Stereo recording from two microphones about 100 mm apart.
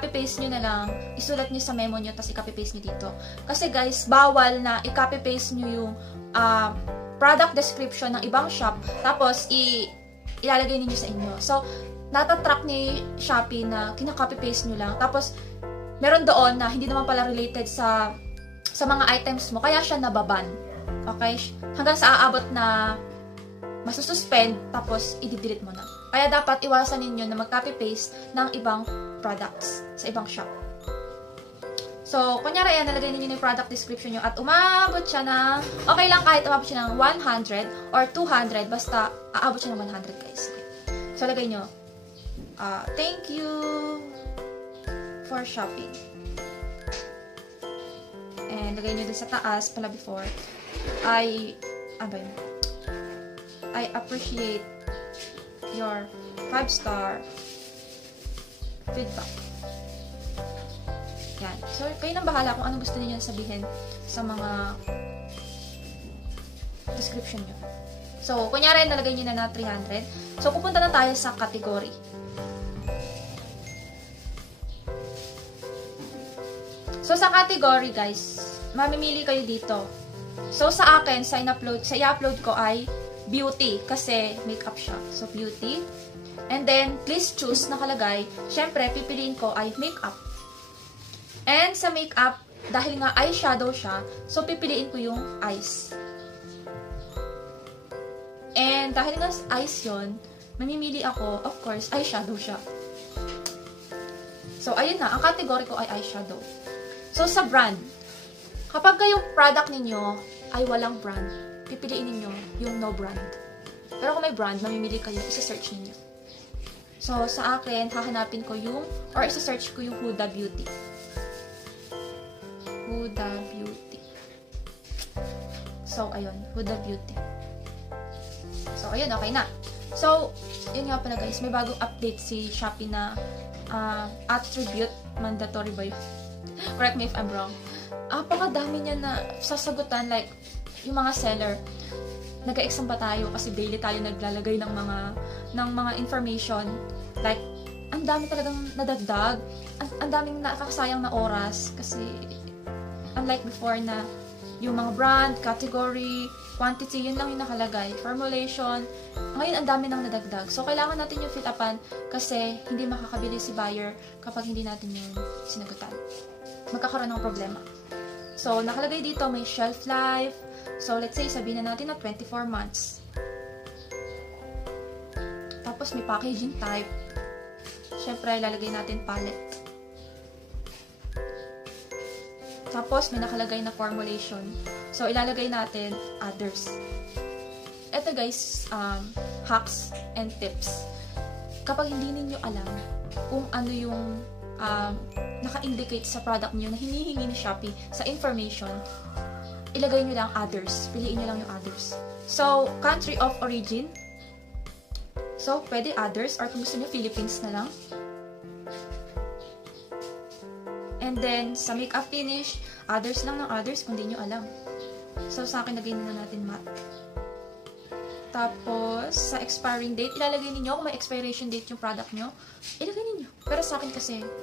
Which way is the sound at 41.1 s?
25° left (ahead or behind).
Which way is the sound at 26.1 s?
20° left (ahead or behind).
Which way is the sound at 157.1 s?
20° left (ahead or behind).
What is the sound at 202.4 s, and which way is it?
A woman's voice, 20° left (ahead or behind).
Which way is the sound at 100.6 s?
25° left (ahead or behind).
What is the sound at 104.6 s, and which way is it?
A woman's voice, 25° left (ahead or behind).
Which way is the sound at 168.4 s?
25° left (ahead or behind).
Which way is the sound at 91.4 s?
20° left (ahead or behind).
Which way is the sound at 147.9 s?
20° left (ahead or behind).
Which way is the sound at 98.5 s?
20° left (ahead or behind).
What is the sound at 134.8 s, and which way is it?
Speech, 20° left (ahead or behind).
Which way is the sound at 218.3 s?
20° left (ahead or behind).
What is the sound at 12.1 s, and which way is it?
Speech, 20° left (ahead or behind).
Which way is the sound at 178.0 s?
25° left (ahead or behind).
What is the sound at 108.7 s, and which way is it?
A woman's voice, 20° left (ahead or behind).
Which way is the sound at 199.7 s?
20° left (ahead or behind).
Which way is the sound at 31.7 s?
20° left (ahead or behind).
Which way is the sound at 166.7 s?
20° left (ahead or behind).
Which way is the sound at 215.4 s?
20° left (ahead or behind).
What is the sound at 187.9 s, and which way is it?
Music, 20° left (ahead or behind).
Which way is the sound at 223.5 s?
10° left (ahead or behind).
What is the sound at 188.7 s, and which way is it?
Speech, 20° left (ahead or behind).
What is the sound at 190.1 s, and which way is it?
Speech, 20° left (ahead or behind).